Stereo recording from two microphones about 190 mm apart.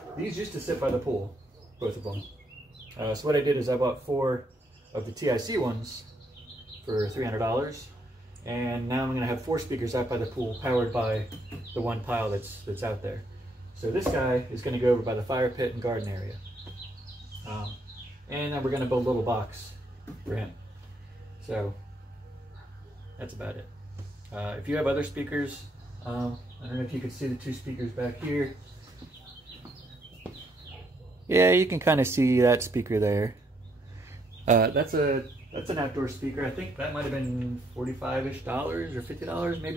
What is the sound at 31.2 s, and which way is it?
Speech, 15° right (ahead or behind).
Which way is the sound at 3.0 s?
20° right (ahead or behind).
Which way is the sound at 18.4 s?
15° right (ahead or behind).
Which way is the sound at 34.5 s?
50° right (ahead or behind).